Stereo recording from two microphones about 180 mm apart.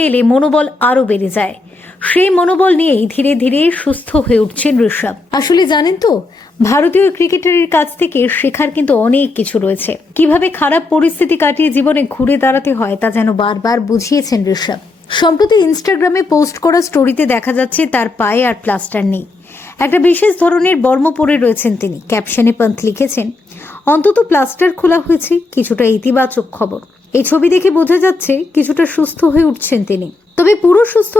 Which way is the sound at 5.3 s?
20° left (ahead or behind).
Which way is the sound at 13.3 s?
25° left (ahead or behind).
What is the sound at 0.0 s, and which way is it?
Speech, 10° left (ahead or behind).